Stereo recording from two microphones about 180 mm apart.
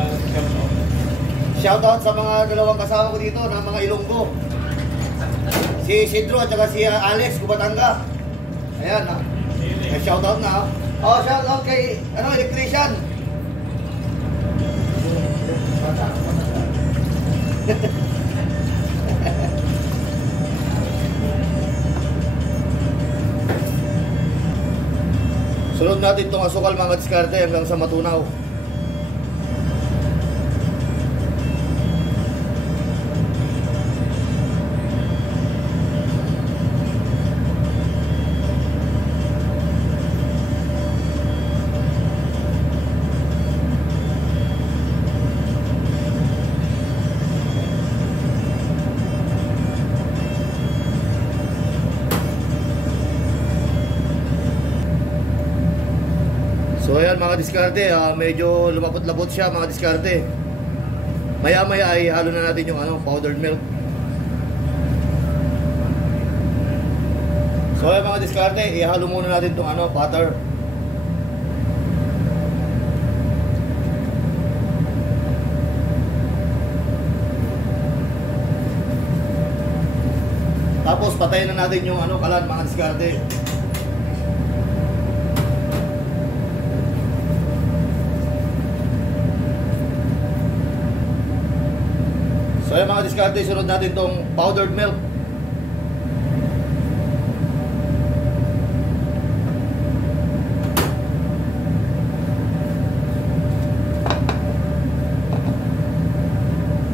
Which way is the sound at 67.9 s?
45° right (ahead or behind).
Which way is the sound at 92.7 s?
40° right (ahead or behind).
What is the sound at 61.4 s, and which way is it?
Speech, 55° right (ahead or behind).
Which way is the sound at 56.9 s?
55° right (ahead or behind).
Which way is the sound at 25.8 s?
55° right (ahead or behind).